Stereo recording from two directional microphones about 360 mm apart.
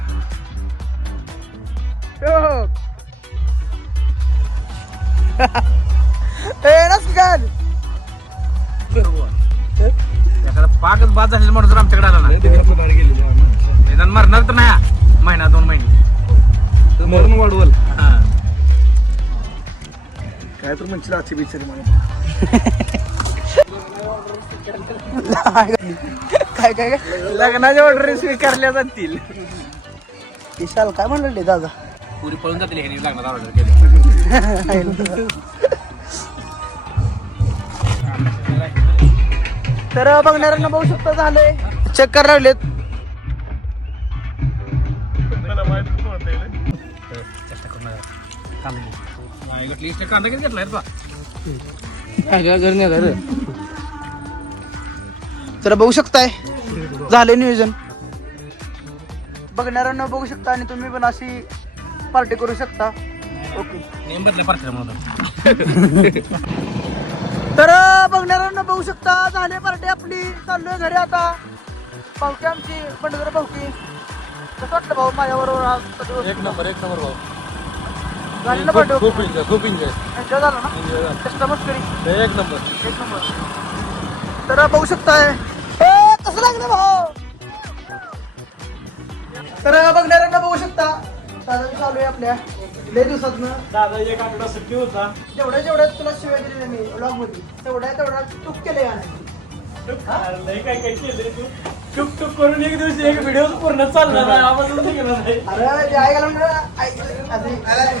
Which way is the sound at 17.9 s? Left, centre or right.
Centre.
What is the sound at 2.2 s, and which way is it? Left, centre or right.
Music, centre.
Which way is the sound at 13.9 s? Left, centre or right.
Centre.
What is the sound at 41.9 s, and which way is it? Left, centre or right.
A man's voice, centre.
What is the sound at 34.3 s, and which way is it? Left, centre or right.
Speech, centre.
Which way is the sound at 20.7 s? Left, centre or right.
Centre.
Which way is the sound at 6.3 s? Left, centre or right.
Centre.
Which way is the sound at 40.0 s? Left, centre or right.
Centre.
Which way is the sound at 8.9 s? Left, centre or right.
Right.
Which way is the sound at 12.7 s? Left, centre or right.
Left.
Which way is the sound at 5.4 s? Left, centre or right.
Centre.